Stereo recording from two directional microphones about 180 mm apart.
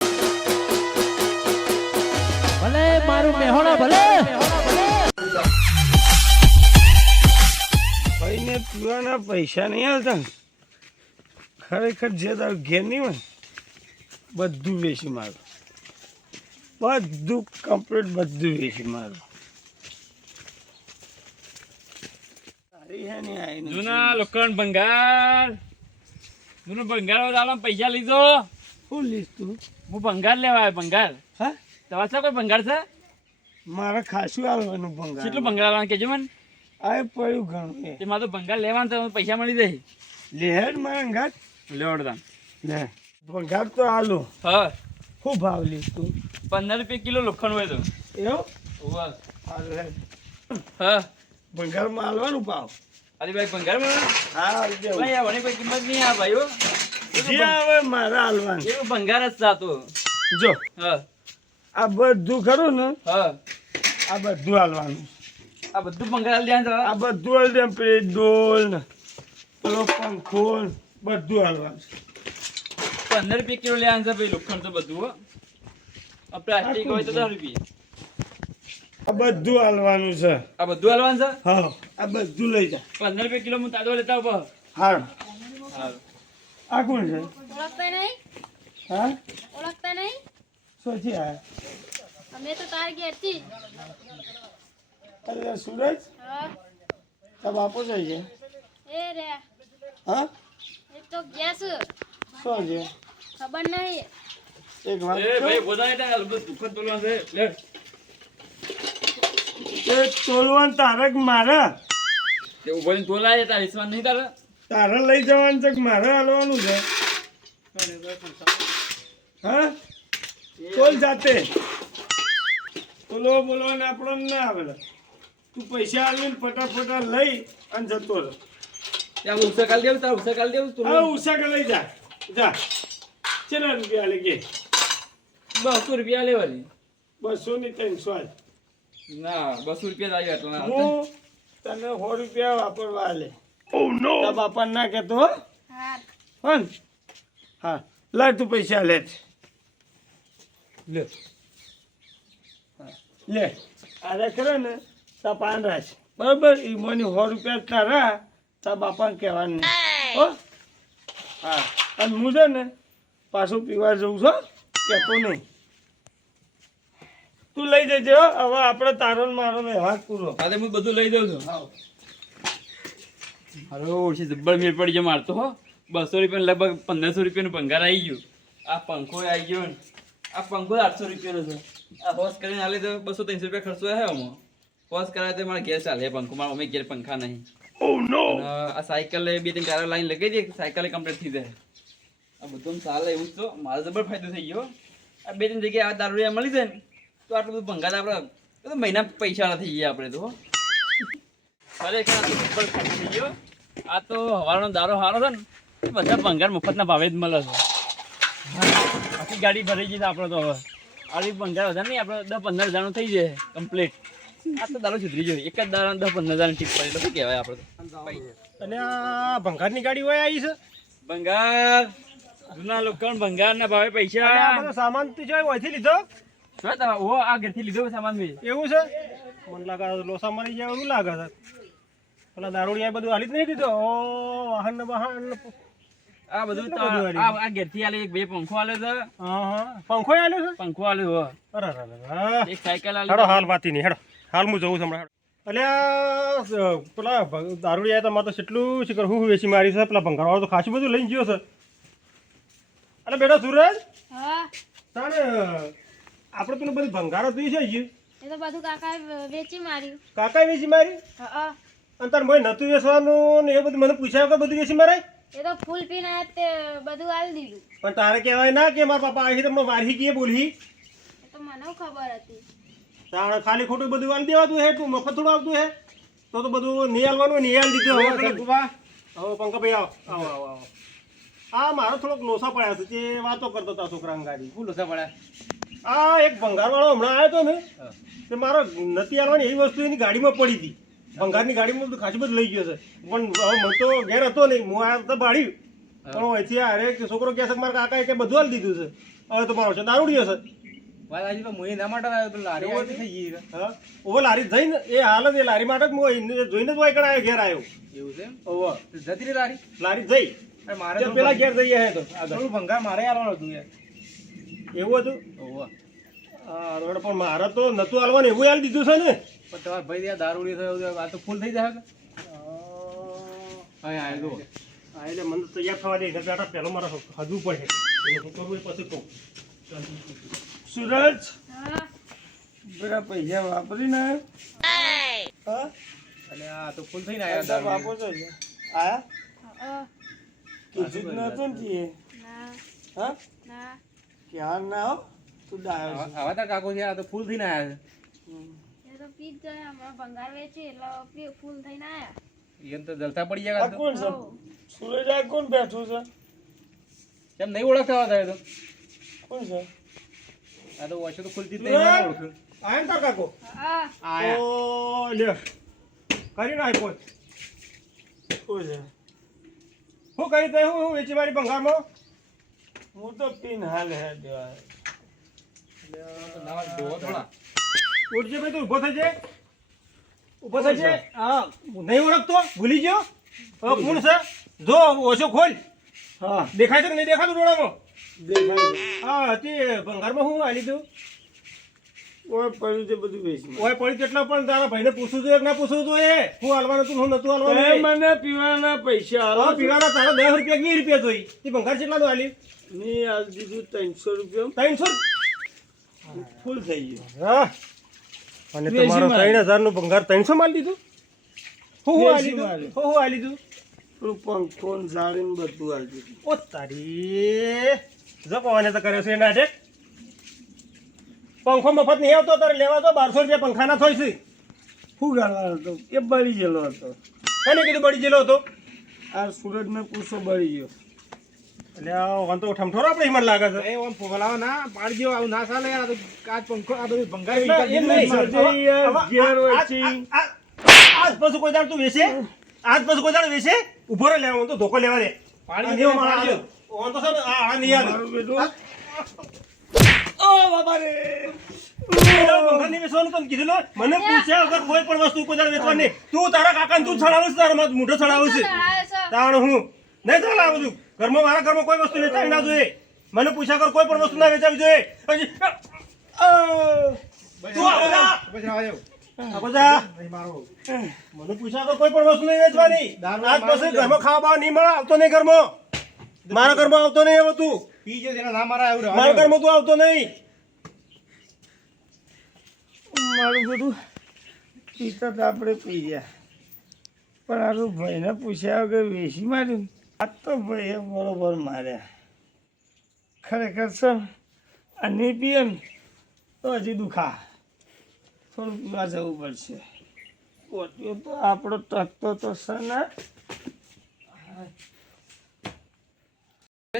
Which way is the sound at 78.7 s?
50° left (ahead or behind).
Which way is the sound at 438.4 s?
20° right (ahead or behind).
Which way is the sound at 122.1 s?
Centre (ahead or behind).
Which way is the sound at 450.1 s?
30° right (ahead or behind).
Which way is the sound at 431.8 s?
10° left (ahead or behind).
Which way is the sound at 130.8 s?
30° left (ahead or behind).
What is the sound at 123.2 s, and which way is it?
A man's voice, 50° left (ahead or behind).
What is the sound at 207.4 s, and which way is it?
Bird, 15° left (ahead or behind).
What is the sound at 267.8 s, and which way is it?
Speech, 25° right (ahead or behind).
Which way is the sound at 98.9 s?
5° left (ahead or behind).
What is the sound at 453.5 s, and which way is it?
A man's voice, centre (ahead or behind).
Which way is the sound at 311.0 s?
30° right (ahead or behind).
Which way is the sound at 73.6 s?
25° right (ahead or behind).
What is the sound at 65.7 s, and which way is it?
Speech, centre (ahead or behind).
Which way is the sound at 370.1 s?
10° left (ahead or behind).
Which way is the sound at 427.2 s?
Centre (ahead or behind).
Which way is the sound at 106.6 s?
45° right (ahead or behind).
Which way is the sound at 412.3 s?
40° right (ahead or behind).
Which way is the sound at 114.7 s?
60° left (ahead or behind).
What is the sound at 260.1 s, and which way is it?
Speech, 25° right (ahead or behind).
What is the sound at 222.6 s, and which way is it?
A man's voice, 35° right (ahead or behind).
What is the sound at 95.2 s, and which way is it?
Speech, 25° left (ahead or behind).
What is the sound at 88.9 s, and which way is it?
Speech, 30° left (ahead or behind).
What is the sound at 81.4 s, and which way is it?
Speech, 60° left (ahead or behind).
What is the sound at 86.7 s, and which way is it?
Speech, 10° left (ahead or behind).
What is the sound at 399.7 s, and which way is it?
Speech, centre (ahead or behind).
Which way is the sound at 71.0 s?
45° left (ahead or behind).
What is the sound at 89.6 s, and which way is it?
Speech, 10° left (ahead or behind).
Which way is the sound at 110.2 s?
20° left (ahead or behind).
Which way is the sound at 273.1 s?
25° right (ahead or behind).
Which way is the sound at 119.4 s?
75° left (ahead or behind).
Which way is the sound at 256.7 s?
10° right (ahead or behind).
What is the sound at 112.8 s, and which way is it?
A man's voice, 40° right (ahead or behind).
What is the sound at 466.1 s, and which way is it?
Speech, 25° right (ahead or behind).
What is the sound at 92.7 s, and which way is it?
A woman's voice, 5° right (ahead or behind).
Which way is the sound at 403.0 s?
30° right (ahead or behind).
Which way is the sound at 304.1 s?
25° right (ahead or behind).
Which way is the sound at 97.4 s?
30° left (ahead or behind).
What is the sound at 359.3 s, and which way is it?
Speech, 30° right (ahead or behind).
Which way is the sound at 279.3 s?
15° right (ahead or behind).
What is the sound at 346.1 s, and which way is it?
Speech, 15° left (ahead or behind).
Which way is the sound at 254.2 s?
30° right (ahead or behind).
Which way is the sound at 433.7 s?
10° left (ahead or behind).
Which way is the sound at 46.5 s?
5° left (ahead or behind).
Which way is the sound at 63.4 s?
65° right (ahead or behind).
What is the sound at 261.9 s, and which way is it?
A man's voice, 20° right (ahead or behind).